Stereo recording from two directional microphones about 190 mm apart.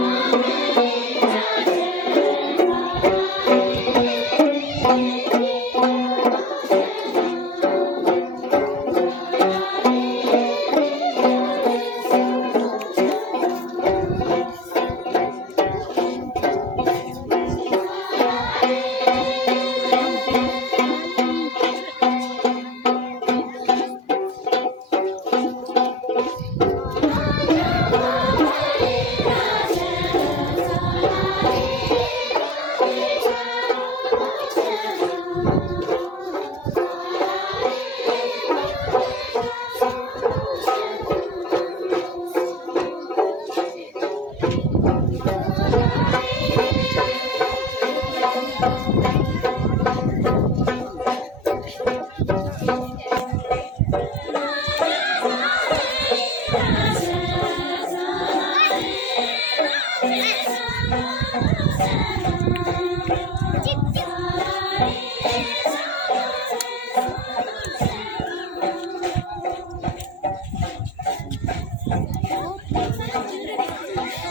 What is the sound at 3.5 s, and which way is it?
Music, 35° left (ahead or behind).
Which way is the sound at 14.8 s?
35° left (ahead or behind).